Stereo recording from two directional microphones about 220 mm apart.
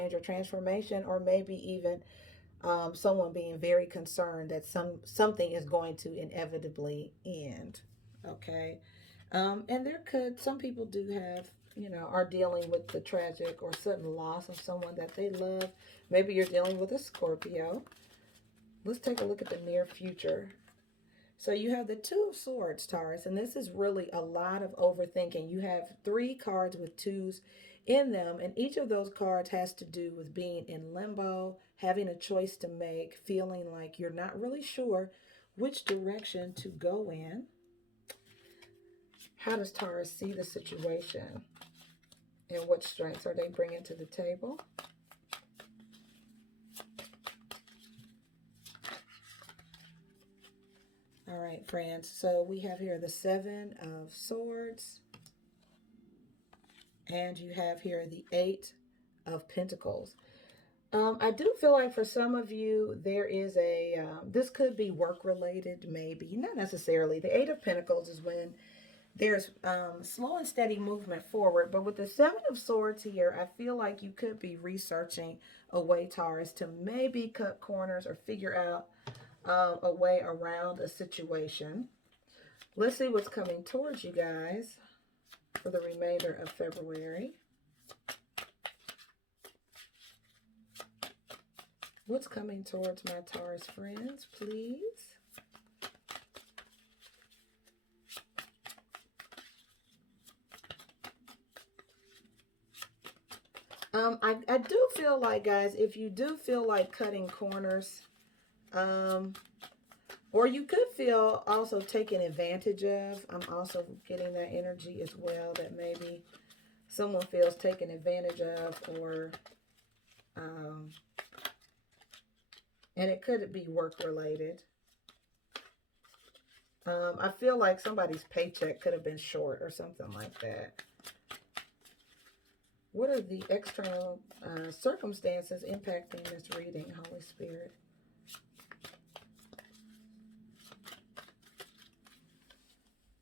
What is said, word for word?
your transformation, or maybe even um, someone being very concerned that some something is going to inevitably end. Okay. Um, and there could, some people do have, you know, are dealing with the tragic or sudden loss of someone that they love. Maybe you're dealing with a Scorpio. Let's take a look at the near future. So you have the Two of Swords, Taurus, and this is really a lot of overthinking. You have three cards with twos in them, and each of those cards has to do with being in limbo, having a choice to make, feeling like you're not really sure which direction to go in. How does Taurus see the situation, and what strengths are they bringing to the table? All right, friends, so we have here the Seven of Swords, and you have here the Eight of Pentacles. Um, I do feel like for some of you, there is a, um, this could be work-related, maybe, not necessarily. The Eight of Pentacles is when there's um, slow and steady movement forward, but with the Seven of Swords here, I feel like you could be researching a way, Taurus, to maybe cut corners or figure out Um, a way around a situation. Let's see what's coming towards you guys for the remainder of February. What's coming towards my Taurus friends, please? Um, I, I do feel like, guys, if you do feel like cutting corners, Um, or you could feel also taken advantage of. I'm also getting that energy as well, that maybe someone feels taken advantage of, or, um, and it could be work related. Um, I feel like somebody's paycheck could have been short or something like that. What are the external uh, circumstances impacting this reading, Holy Spirit?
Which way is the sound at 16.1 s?
40° left (ahead or behind).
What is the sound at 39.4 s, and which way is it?
Speech, 35° left (ahead or behind).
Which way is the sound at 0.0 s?
35° left (ahead or behind).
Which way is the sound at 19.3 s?
40° left (ahead or behind).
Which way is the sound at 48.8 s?
20° left (ahead or behind).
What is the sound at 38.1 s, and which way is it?
Tick-tock, 45° left (ahead or behind).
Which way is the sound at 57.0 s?
45° left (ahead or behind).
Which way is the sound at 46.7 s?
25° left (ahead or behind).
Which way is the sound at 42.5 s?
40° left (ahead or behind).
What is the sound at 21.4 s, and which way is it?
Speech, 45° left (ahead or behind).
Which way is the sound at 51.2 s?
45° left (ahead or behind).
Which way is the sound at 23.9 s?
40° left (ahead or behind).